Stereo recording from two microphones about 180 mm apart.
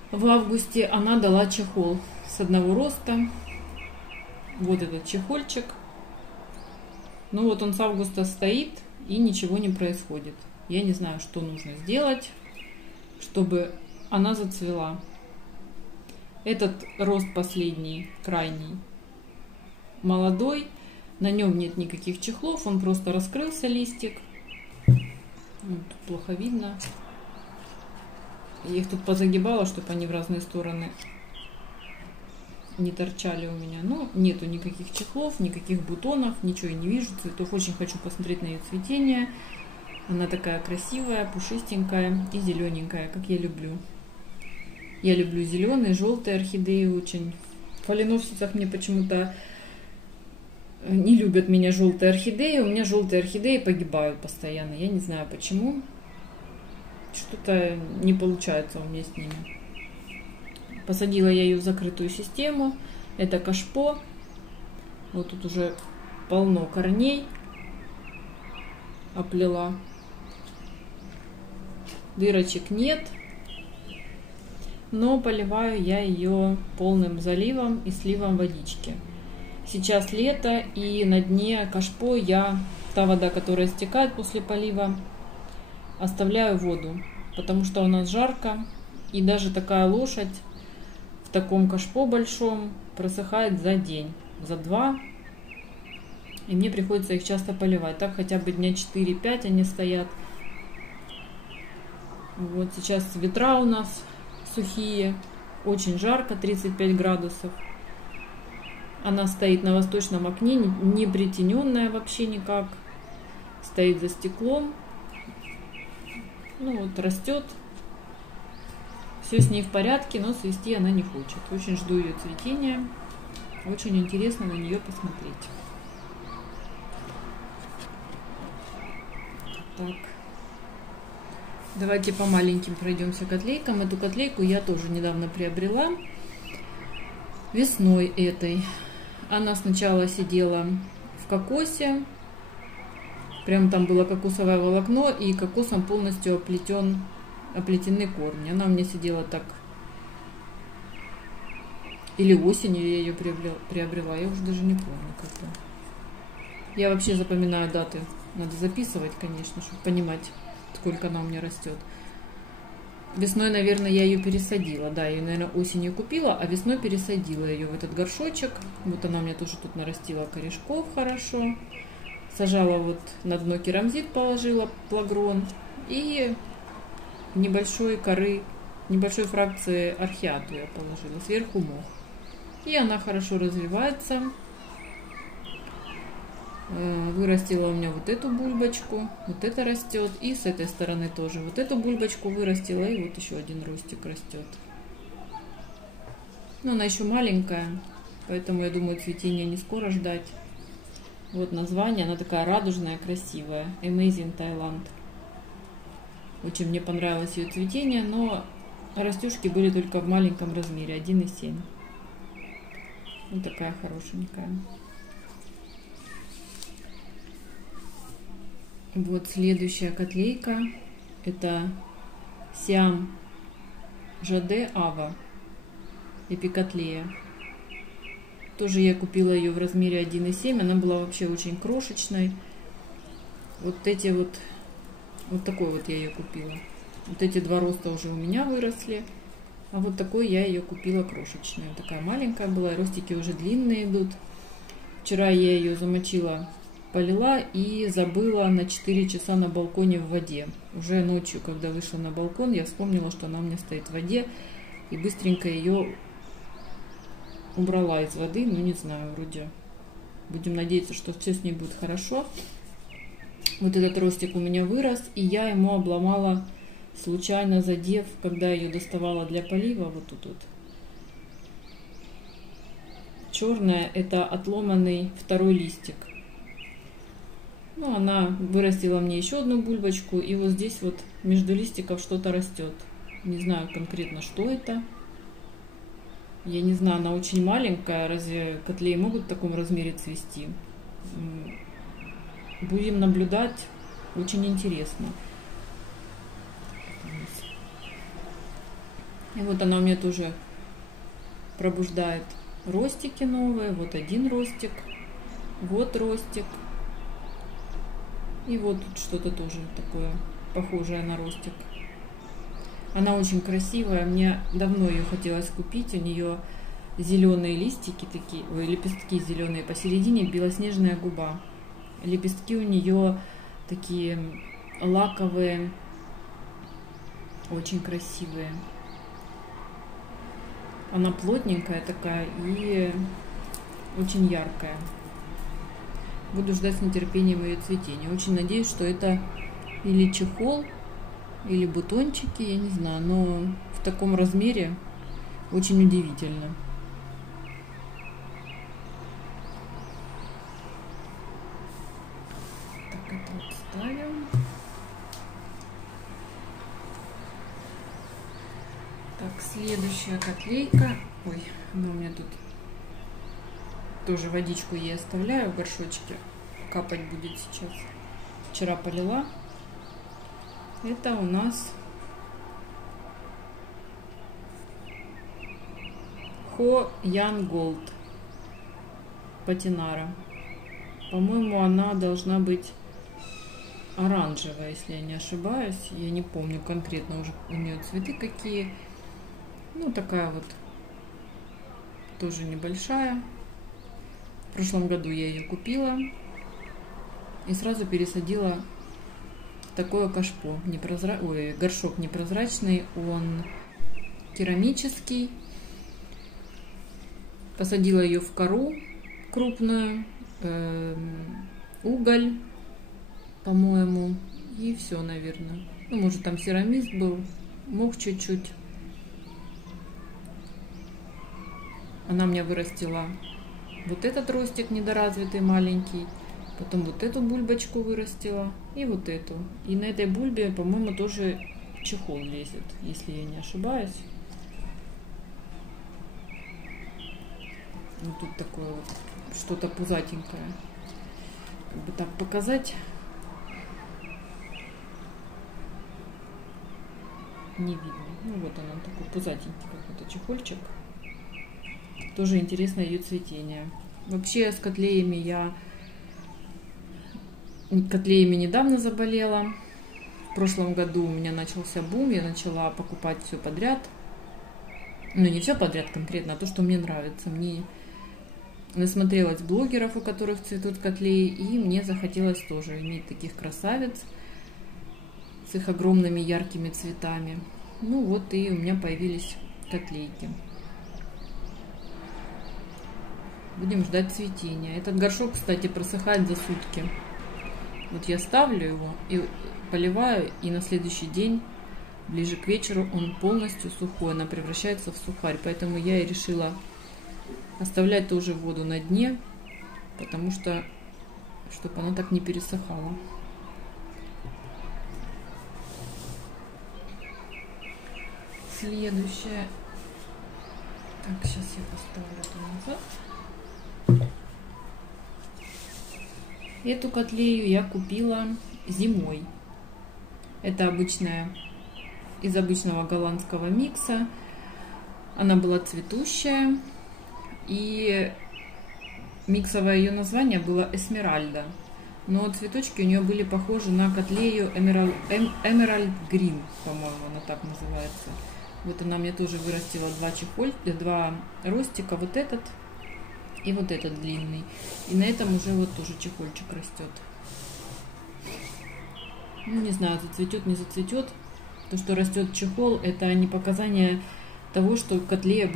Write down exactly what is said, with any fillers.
в августе, она дала чехол с одного роста. Вот этот чехольчик. Ну вот он с августа стоит и ничего не происходит. Я не знаю, что нужно сделать, чтобы она зацвела. Этот рост последний, крайний, молодой. На нем нет никаких чехлов, он просто раскрылся, листик. Вот, тут плохо видно. Я их тут позагибала, чтобы они в разные стороны не торчали у меня. Но нету никаких чехлов, никаких бутонов, ничего я не вижу. Цветов очень хочу посмотреть на ее цветение. Она такая красивая, пушистенькая и зелененькая, как я люблю. Я люблю зеленые, желтые орхидеи очень. В фаленопсисах мне почему-то не любят меня желтые орхидеи. У меня желтые орхидеи погибают постоянно. Я не знаю почему. Что-то не получается у меня с ними. Посадила я ее в закрытую систему. Это кашпо. Вот тут уже полно корней. Оплела. Дырочек нет. Но поливаю я ее полным заливом и сливом водички. Сейчас лето, и на дне кашпо я, та вода, которая стекает после полива, оставляю воду, потому что у нас жарко, и даже такая лошадь в таком кашпо большом просыхает за день, за два, и мне приходится их часто поливать. Так хотя бы дня четыре-пять они стоят. Вот сейчас ветра у нас сухие, очень жарко, тридцать пять градусов. Она стоит на восточном окне, не притененная вообще никак. Стоит за стеклом. Ну вот, растет. Все с ней в порядке, но цвести она не хочет. Очень жду ее цветения. Очень интересно на нее посмотреть. Так. Давайте по маленьким пройдемся котлейкам. Эту котлейку я тоже недавно приобрела. Весной этой. Она сначала сидела в кокосе. Прям там было кокосовое волокно, и кокосом полностью оплетен, оплетены корни. Она у меня сидела так. Или осенью я ее приобрела, приобрела. Я уже даже не помню, когда. Я вообще запоминаю даты. Надо записывать, конечно, чтобы понимать, сколько она у меня растет. Весной, наверное, я ее пересадила. Да, ее, наверное, осенью купила, а весной пересадила ее в этот горшочек. Вот она у меня тоже тут нарастила корешков хорошо. Сажала вот на дно керамзит, положила плагрон. И небольшой коры, небольшой фракции архиату я положила. Сверху мох. И она хорошо развивается. Вырастила у меня вот эту бульбочку, вот это растет, и с этой стороны тоже. Вот эту бульбочку вырастила, и вот еще один ростик растет. Но она еще маленькая, поэтому я думаю, цветения не скоро ждать. Вот название, она такая радужная, красивая. Amazing Thailand. Очень мне понравилось ее цветение, но растюшки были только в маленьком размере, один и семь. Вот такая хорошенькая. Вот следующая котлейка. Это Сиам Жаде Ава Эпикотлея. Тоже я купила ее в размере один и семь. Она была вообще очень крошечной. Вот эти вот, вот такой вот я ее купила. Вот эти два роста уже у меня выросли. А вот такой я ее купила крошечная. Такая маленькая была. Ростики уже длинные идут. Вчера я ее замочила, полила и забыла на четыре часа на балконе в воде. Уже ночью, когда вышла на балкон, я вспомнила, что она у меня стоит в воде. И быстренько ее убрала из воды. Ну, не знаю, вроде. Будем надеяться, что все с ней будет хорошо. Вот этот ростик у меня вырос. И я ему обломала, случайно задев, когда ее доставала для полива. Вот тут вот. Черная — это отломанный второй листик. Ну, она вырастила мне еще одну бульбочку, и вот здесь вот между листиков что-то растет. Не знаю конкретно, что это. Я не знаю, она очень маленькая. Разве котлеи могут в таком размере цвести? Будем наблюдать. Очень интересно. И вот она у меня тоже пробуждает ростики новые. Вот один ростик. Вот ростик. И вот тут что-то тоже такое похожее на ростик. Она очень красивая. Мне давно ее хотелось купить. У нее зеленые листики такие, ой, лепестки зеленые. Посередине белоснежная губа. Лепестки у нее такие лаковые, очень красивые. Она плотненькая такая и очень яркая. Буду ждать с нетерпением ее цветения. Очень надеюсь, что это или чехол, или бутончики, я не знаю, но в таком размере очень удивительно. Так, это вот ставим. Так, следующая котлейка. Ой, она у меня тут тоже водичку ей оставляю в горшочке. Капать будет сейчас. Вчера полила. Это у нас Хо Ян Голд Патинара. По-моему, она должна быть оранжевая, если я не ошибаюсь. Я не помню конкретно уже у нее цветы какие. Ну, такая вот тоже небольшая. В прошлом году я ее купила и сразу пересадила в такое кашпо. Непрозра... Ой, горшок непрозрачный, он керамический. Посадила ее в кору крупную, э, уголь, по-моему, и все, наверное. Ну, может, там серамист был, мох чуть-чуть. Она мне вырастила вот этот ростик недоразвитый маленький, потом вот эту бульбочку вырастила и вот эту. И на этой бульбе, по-моему, тоже чехол лезет, если я не ошибаюсь. Вот тут такое вот что-то пузатенькое. Как бы так показать не видно. Ну вот она такой пузатенький какой-то чехольчик. Тоже интересно ее цветение. Вообще с котлеями я котлеями недавно заболела. В прошлом году у меня начался бум. Я начала покупать все подряд. Ну не все подряд конкретно, а то, что мне нравится. Мне насмотрелась блогеров, у которых цветут котлеи, и мне захотелось тоже иметь таких красавиц с их огромными яркими цветами. Ну вот и у меня появились котлейки. Будем ждать цветения. Этот горшок, кстати, просыхает за сутки. Вот я ставлю его и поливаю, и на следующий день, ближе к вечеру, он полностью сухой, она превращается в сухарь. Поэтому я и решила оставлять тоже воду на дне, потому что, чтобы она так не пересыхала. Следующее. Так, сейчас я поставлю это назад. Эту котлею я купила зимой. Это обычная, из обычного голландского микса. Она была цветущая. И миксовое ее название было Эсмеральда. Но цветочки у нее были похожи на котлею Эмеральд, Эмеральд Грин, по-моему, она так называется. Вот она мне тоже вырастила два чехоль, два ростика, вот этот и вот этот длинный. И на этом уже вот тоже чехольчик растет. Ну, не знаю, зацветет, не зацветет. То, что растет чехол, это не показание того, что котлея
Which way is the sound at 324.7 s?
45° right (ahead or behind).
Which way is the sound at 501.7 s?
55° right (ahead or behind).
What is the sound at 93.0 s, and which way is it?
Speech, 35° right (ahead or behind).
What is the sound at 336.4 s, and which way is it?
Speech, 50° right (ahead or behind).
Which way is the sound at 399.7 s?
50° right (ahead or behind).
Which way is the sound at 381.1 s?
40° right (ahead or behind).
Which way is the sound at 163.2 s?
55° right (ahead or behind).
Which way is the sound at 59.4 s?
Centre (ahead or behind).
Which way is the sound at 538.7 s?
55° right (ahead or behind).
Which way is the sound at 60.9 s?
35° right (ahead or behind).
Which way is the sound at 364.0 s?
55° right (ahead or behind).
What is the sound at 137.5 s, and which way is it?
Speech, 50° right (ahead or behind).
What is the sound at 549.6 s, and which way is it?
Speech, 40° right (ahead or behind).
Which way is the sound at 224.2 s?
45° right (ahead or behind).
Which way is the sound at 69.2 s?
30° right (ahead or behind).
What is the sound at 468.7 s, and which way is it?
A woman's voice, 55° right (ahead or behind).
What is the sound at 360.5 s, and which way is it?
Speech, 55° right (ahead or behind).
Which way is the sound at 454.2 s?
55° right (ahead or behind).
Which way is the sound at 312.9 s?
45° right (ahead or behind).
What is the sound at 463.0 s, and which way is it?
A woman's voice, 55° right (ahead or behind).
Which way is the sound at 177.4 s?
50° right (ahead or behind).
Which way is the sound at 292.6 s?
40° right (ahead or behind).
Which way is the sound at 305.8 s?
40° right (ahead or behind).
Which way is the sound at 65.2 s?
30° right (ahead or behind).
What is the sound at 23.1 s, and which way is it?
Speech, 40° right (ahead or behind).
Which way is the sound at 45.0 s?
45° right (ahead or behind).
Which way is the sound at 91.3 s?
35° right (ahead or behind).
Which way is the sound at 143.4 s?
50° right (ahead or behind).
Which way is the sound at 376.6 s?
40° right (ahead or behind).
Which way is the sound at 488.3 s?
60° right (ahead or behind).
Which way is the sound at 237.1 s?
45° right (ahead or behind).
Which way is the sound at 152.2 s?
45° right (ahead or behind).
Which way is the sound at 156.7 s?
55° right (ahead or behind).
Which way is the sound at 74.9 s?
35° right (ahead or behind).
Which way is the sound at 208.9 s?
40° right (ahead or behind).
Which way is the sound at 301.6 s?
45° right (ahead or behind).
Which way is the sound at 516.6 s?
40° right (ahead or behind).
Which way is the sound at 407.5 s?
60° right (ahead or behind).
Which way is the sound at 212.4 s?
Centre (ahead or behind).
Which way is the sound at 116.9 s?
40° right (ahead or behind).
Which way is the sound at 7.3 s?
40° right (ahead or behind).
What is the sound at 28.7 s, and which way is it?
Speech, 40° right (ahead or behind).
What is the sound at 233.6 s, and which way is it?
Speech, 45° right (ahead or behind).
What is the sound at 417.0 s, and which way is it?
A woman's voice, 60° right (ahead or behind).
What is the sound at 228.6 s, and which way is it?
Speech, 50° right (ahead or behind).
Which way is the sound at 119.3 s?
40° right (ahead or behind).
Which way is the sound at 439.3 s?
45° right (ahead or behind).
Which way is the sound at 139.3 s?
50° right (ahead or behind).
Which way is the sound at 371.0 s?
45° right (ahead or behind).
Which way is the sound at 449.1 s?
35° right (ahead or behind).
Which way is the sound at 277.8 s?
40° right (ahead or behind).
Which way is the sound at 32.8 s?
40° right (ahead or behind).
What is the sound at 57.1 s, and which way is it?
Speech, 45° right (ahead or behind).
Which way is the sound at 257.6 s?
40° right (ahead or behind).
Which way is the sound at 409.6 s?
55° right (ahead or behind).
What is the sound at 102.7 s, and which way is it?
Speech, 35° right (ahead or behind).